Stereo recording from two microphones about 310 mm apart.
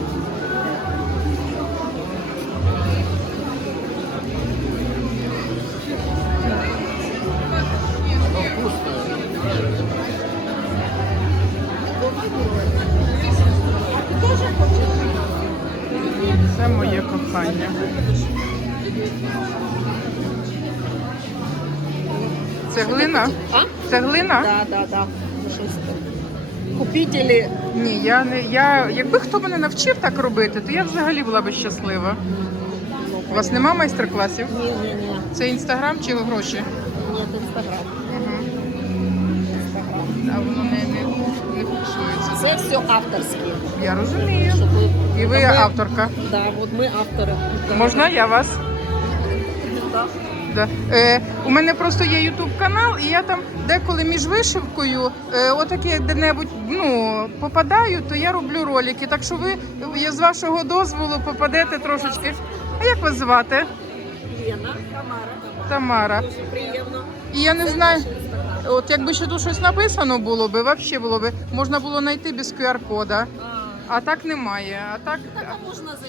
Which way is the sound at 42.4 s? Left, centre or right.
Right.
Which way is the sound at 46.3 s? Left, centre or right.
Right.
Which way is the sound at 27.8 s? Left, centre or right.
Centre.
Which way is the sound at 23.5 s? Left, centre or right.
Right.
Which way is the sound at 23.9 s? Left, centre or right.
Centre.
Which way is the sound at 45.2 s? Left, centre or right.
Centre.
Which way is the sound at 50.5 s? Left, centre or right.
Centre.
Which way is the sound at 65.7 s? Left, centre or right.
Centre.